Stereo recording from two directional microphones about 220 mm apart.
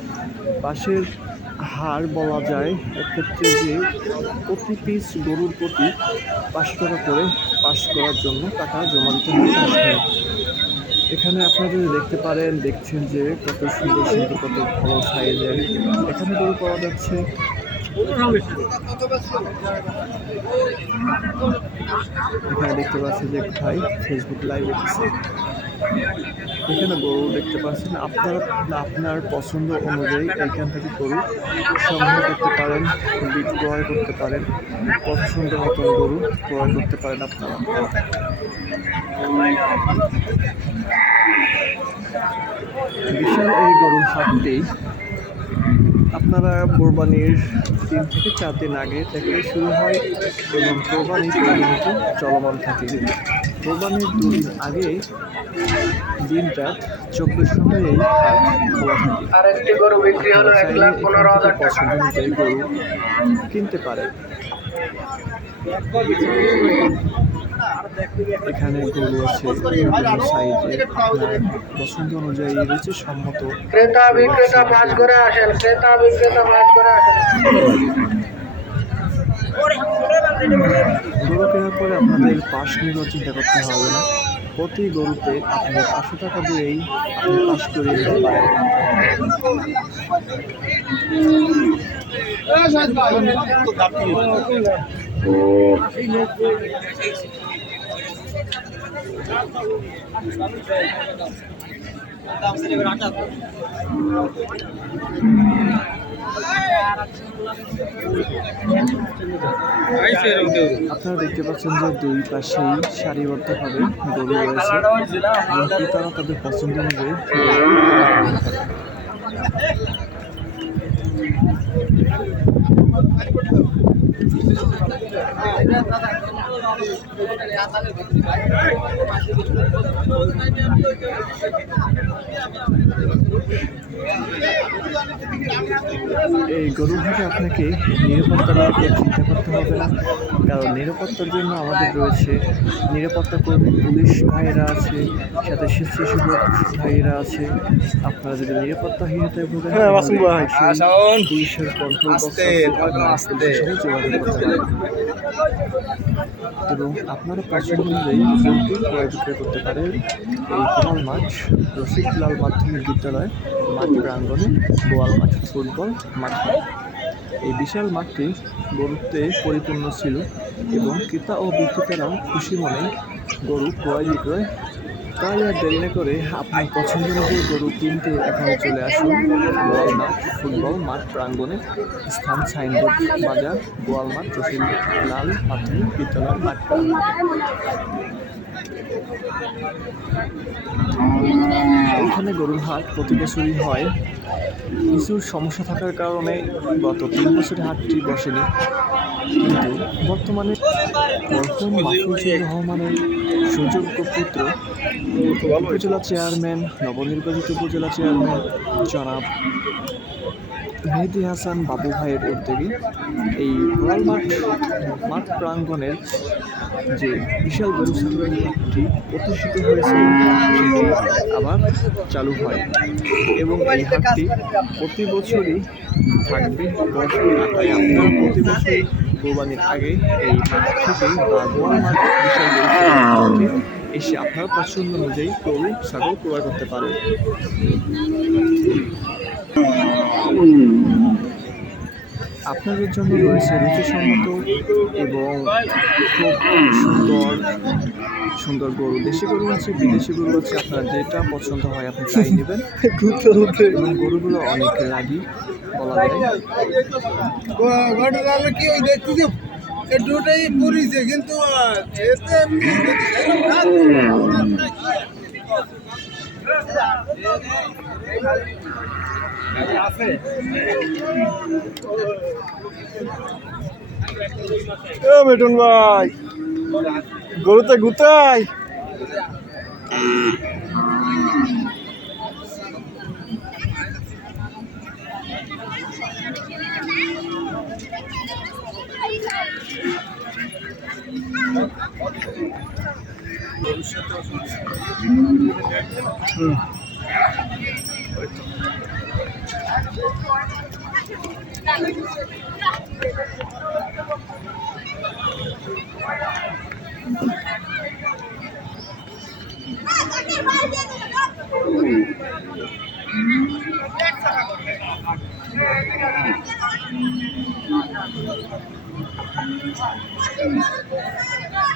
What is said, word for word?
বাঁশের হার বলা যায় এক্ষেত্রে যে প্রতি পিস গরুর প্রতি পাঁচশো টাকা করে পাস করার জন্য টাকা জমা দিতে হবে। এখানে আপনারা যদি দেখতে পারেন, দেখছেন যে কত সুন্দর সুন্দর কত ভালো সাইজের এখানে গরু পাওয়া যাচ্ছে। এখানে দেখতে পাচ্ছি যে ভাই ফেসবুক লাইভ এসেছে, এখানে গরু দেখতে পাচ্ছেন। আপনারা আপনার পছন্দ অনুযায়ী এখান থেকে গরু সংগ্রহ করতে পারেন, বিক্রয় করতে পারেন, পছন্দ মতন গরু ক্রয় করতে পারেন আপনারা। বিশাল এই গরুর হাটটি আপনারা কোরবানির তিন থেকে চার দিন আগে থেকে শুরু হয় এবং কোরবানি পর্যন্ত চলমান থাকে। কোরবানির দুদিন আগে দিন রাত চব্বিশ ঘন্টায় এই হাট খোলা থাকে। আরেকটি গরু বিক্রি হলো এক লাখ পনেরো হাজার টাকা। গরু কিনতে পারে। এখানে গরু আছে বিভিন্ন সাইজে, পছন্দ অনুযায়ী রয়েছে সম্মত। ক্রেতা বিক্রেতা পাঁচ করে আসেন, ক্রেতা বিক্রেতা পাঁচ করে আসেন। গরু কেনার পরে আপনাদের পাশ নিয়েও চিন্তা করতে হবে না, প্রতি গরুতে আপনি পাঁচশো টাকা দিয়েই আপনি পাশ করে নিতে পারেন। আপনারা দেখতে পাচ্ছেন যে দুই পাশেই সারিবদ্ধভাবে গরু রয়েছে এবং ক্রেতারা তাদের পছন্দ অনুযায়ী। এই গরুর হাটে আপনাকে নিরাপত্তা নিয়ে চিন্তা করতে হবে না, কারণ নিরাপত্তার জন্য আমাদের রয়েছে নিরাপত্তা কর্মী, পুলিশ ভাইয়েরা আছে, সাথে স্বেচ্ছাসেবক ভাইয়েরা আছে। আপনারা যদি নিরাপত্তাহীনতায় ভোগেন পুলিশের কন্ট্রোল যোগাযোগ করতে পারেন এবং আপনারা পছন্দ অনুযায়ী গরুকে ক্রয় বিক্রয় করতে পারেন। এই গোয়াল মাঠ রফিকলাল মাধ্যমিক বিদ্যালয় মাঠ প্রাঙ্গণে গোয়াল মাঠ ফুটবল মাঠ। এই বিশাল মাঠটি গরুতে পরিপূর্ণ ছিল এবং ক্রেতা ও বিক্রেতারা খুশি মনে গরু ক্রয় বিক্রয়, তাই আর দেরি না করে আপনার পছন্দ মতো গরু কিনতে এখন চলে আসুন গোয়ালমাঠ ফুটবল মাঠ প্রাঙ্গণে। স্থান সাইনবোর্ড বাজার, গোয়ালমাঠ রশিদলাল প্রাথমিক বিদ্যালয় মাঠ প্রাঙ্গণ। এখানে গরুর হাট প্রতি বছরই হয়। কিছুর সমস্যা থাকার কারণে গত তিন বছরে হাটটি বসেনি, কিন্তু বর্তমানে মরহুম মাহফুজুর রহমানের সুযোগ্য পুত্র উপজেলা চেয়ারম্যান নবনির্বাচিত উপজেলা চেয়ারম্যান জনাব মেহেদি হাসান বাবু ভাইয়ের উদ্যোগে এই গোয়ালমাঠ মাঠ প্রাঙ্গণের যে বিশাল গরু ছাগলের হাটটি প্রতিষ্ঠিত হয়েছে সেটি আবার চালু হয় এবং এই হাটটি প্রতি বছরই থাকবে। তাই আপনারা প্রতি বছরই কোরবানির আগে এই হাট থেকে বা গোয়ালমাঠ বিশাল গরু এসে আপনার পছন্দ অনুযায়ী গরু ছাগল ক্রয় করতে পারেন। আপনাদের জন্য রয়েছে রুচিসম্মত এবং খুব সুন্দর সুন্দর গরু, দেশি গরু আছে, বিদেশি গরু আছে, আপনার যেটা পছন্দ হয় আপনি তাই নেবেন। এবং গরুগুলো অনেক রাগী বলা যায়। কিন্তু বেটন ভাই গরুতে গুতাই হুম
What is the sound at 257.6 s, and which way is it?
Speech, 45° right (ahead or behind).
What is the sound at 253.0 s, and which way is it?
Speech, 15° right (ahead or behind).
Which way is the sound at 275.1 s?
15° right (ahead or behind).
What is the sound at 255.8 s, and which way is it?
A man's voice, centre (ahead or behind).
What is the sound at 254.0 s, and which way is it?
Speech, 10° left (ahead or behind).